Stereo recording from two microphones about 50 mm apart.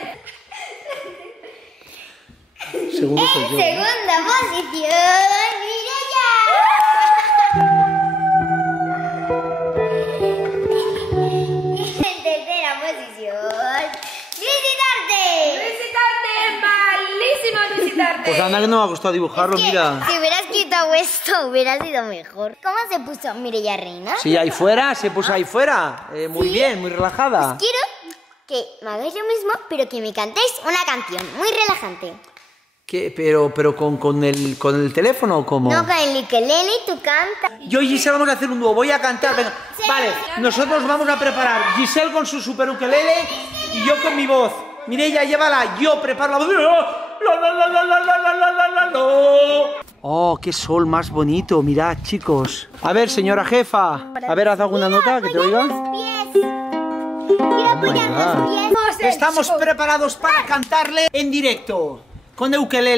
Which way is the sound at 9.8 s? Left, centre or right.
Right.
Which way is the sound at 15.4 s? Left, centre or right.
Centre.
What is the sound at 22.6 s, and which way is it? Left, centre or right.
A child's voice, centre.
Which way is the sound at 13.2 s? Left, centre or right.
Centre.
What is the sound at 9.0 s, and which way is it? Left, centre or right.
Music, centre.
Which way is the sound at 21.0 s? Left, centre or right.
Centre.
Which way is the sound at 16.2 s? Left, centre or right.
Right.